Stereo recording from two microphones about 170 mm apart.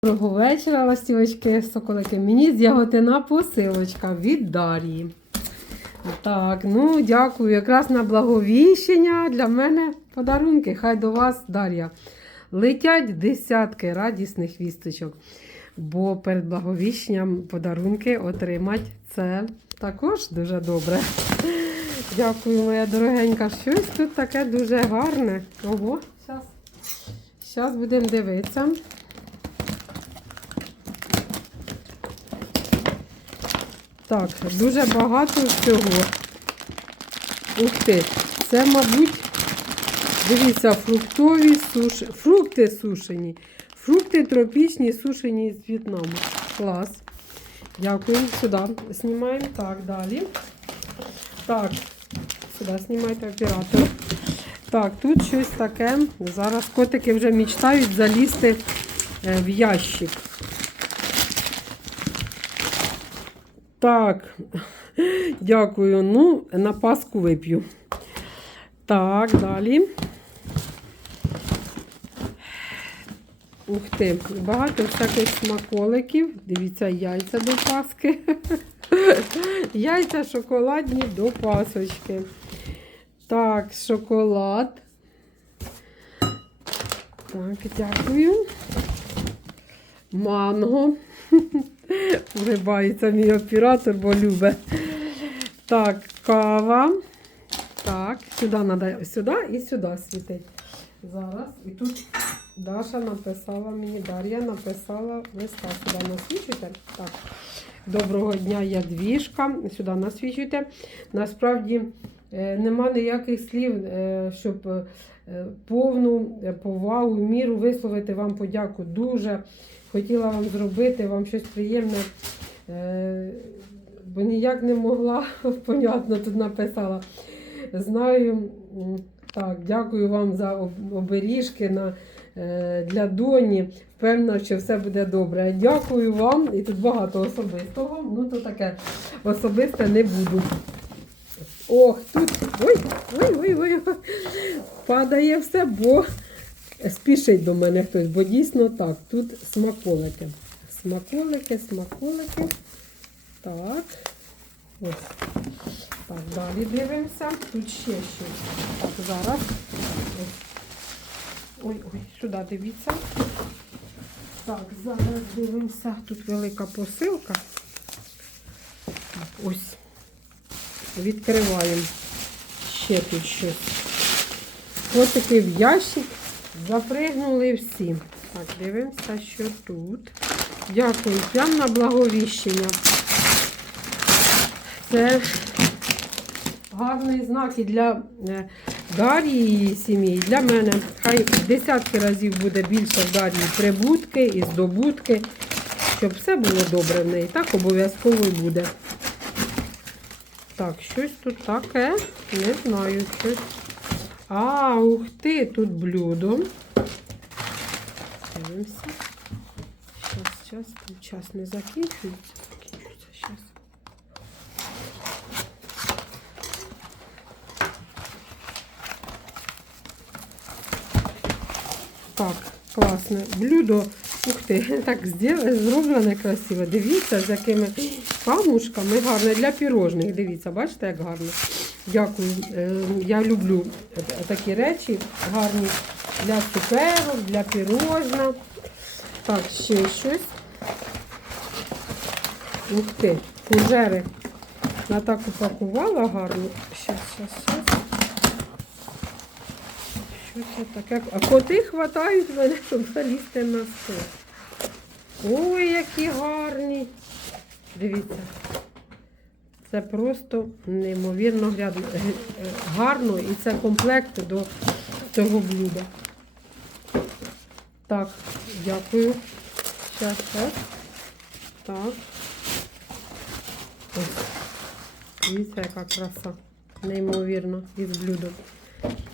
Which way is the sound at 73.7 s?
Centre (ahead or behind).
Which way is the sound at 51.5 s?
10° left (ahead or behind).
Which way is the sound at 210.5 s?
5° left (ahead or behind).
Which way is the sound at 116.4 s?
10° left (ahead or behind).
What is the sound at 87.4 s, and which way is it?
Speech, 10° right (ahead or behind).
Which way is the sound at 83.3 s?
5° left (ahead or behind).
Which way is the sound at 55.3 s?
5° right (ahead or behind).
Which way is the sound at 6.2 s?
30° left (ahead or behind).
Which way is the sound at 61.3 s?
50° right (ahead or behind).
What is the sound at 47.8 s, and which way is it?
Speech, 20° left (ahead or behind).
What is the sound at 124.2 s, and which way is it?
Speech, 20° left (ahead or behind).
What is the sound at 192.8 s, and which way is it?
Speech, 5° right (ahead or behind).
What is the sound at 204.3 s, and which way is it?
Speech, 5° left (ahead or behind).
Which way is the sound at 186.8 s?
5° left (ahead or behind).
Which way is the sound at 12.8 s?
10° left (ahead or behind).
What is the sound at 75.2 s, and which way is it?
Speech, 45° right (ahead or behind).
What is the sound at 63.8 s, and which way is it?
Speech, 10° right (ahead or behind).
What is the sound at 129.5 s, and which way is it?
Speech, 20° left (ahead or behind).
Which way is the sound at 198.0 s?
10° left (ahead or behind).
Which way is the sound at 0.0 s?
30° left (ahead or behind).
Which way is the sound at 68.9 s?
Centre (ahead or behind).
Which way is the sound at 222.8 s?
20° right (ahead or behind).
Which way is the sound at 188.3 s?
5° right (ahead or behind).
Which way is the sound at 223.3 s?
5° right (ahead or behind).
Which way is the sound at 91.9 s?
10° right (ahead or behind).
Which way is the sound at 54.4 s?
5° left (ahead or behind).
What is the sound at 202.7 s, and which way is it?
Speech, 10° right (ahead or behind).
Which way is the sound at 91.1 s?
15° right (ahead or behind).